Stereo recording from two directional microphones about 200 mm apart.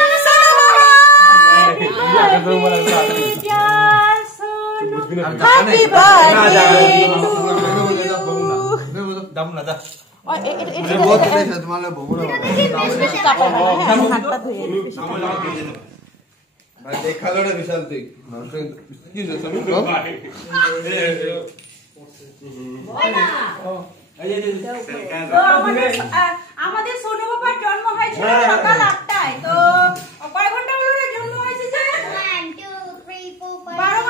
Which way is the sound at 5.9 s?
15° left (ahead or behind).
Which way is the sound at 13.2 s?
25° left (ahead or behind).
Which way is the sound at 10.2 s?
25° left (ahead or behind).